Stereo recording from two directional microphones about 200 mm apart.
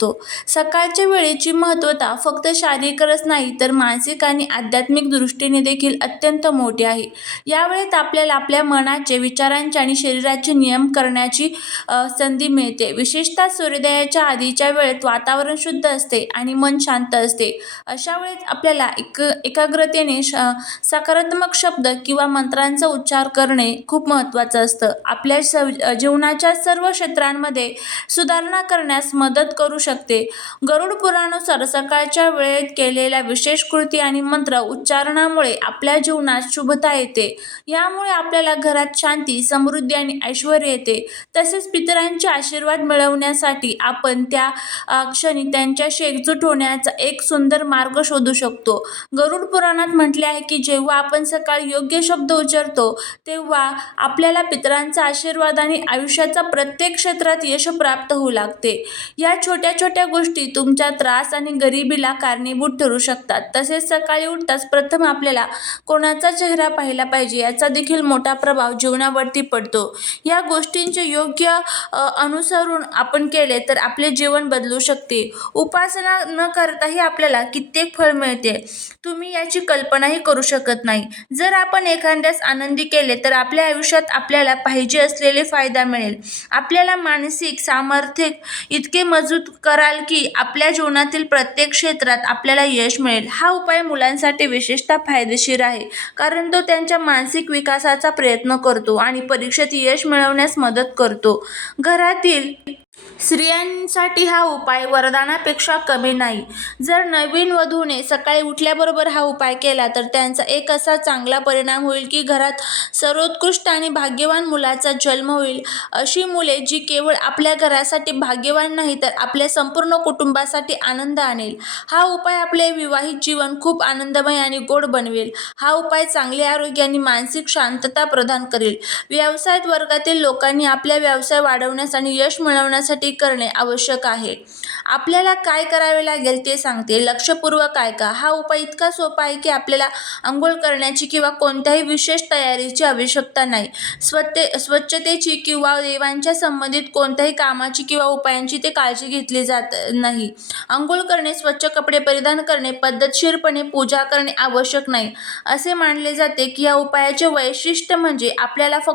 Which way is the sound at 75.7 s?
10° left (ahead or behind).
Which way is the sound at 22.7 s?
20° left (ahead or behind).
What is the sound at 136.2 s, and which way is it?
A woman's voice, 20° left (ahead or behind).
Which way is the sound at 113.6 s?
30° left (ahead or behind).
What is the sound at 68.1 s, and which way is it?
Speech, 20° left (ahead or behind).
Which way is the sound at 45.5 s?
20° left (ahead or behind).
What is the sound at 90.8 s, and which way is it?
A woman's voice, centre (ahead or behind).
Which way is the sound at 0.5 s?
20° left (ahead or behind).